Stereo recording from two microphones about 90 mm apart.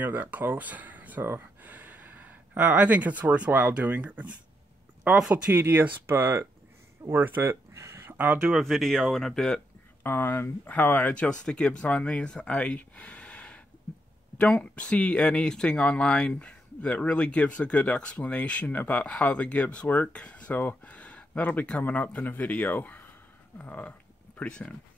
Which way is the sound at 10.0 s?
25° left (ahead or behind).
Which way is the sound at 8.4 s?
5° right (ahead or behind).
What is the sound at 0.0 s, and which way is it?
Speech, 20° right (ahead or behind).